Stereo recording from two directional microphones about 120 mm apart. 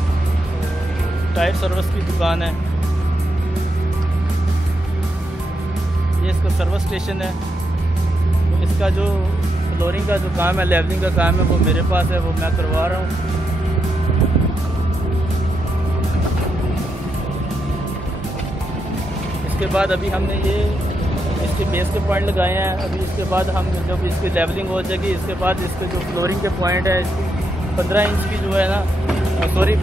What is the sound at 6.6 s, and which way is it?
Speech, 5° right (ahead or behind).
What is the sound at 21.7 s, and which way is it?
Speech, 15° right (ahead or behind).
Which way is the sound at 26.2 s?
25° right (ahead or behind).